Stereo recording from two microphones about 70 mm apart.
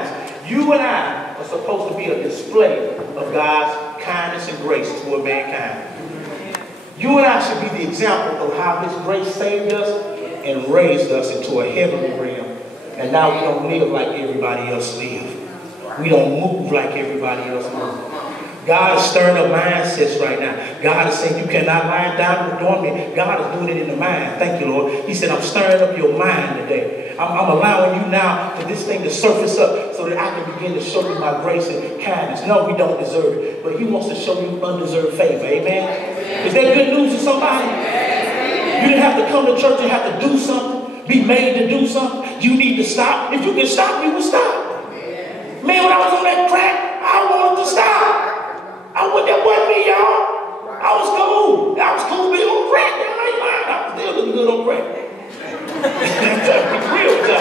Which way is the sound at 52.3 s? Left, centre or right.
Right.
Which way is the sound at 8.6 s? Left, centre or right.
Right.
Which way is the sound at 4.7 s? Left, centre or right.
Right.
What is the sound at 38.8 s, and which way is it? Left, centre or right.
A man's voice, right.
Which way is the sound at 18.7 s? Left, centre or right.
Right.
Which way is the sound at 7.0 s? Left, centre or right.
Right.